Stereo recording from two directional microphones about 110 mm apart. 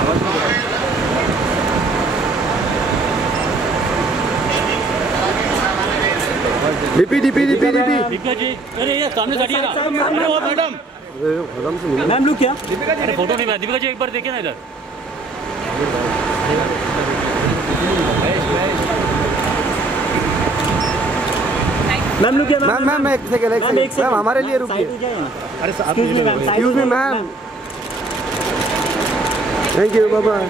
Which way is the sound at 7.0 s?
Centre (ahead or behind).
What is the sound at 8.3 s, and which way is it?
Speech, 40° right (ahead or behind).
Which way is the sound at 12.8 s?
40° right (ahead or behind).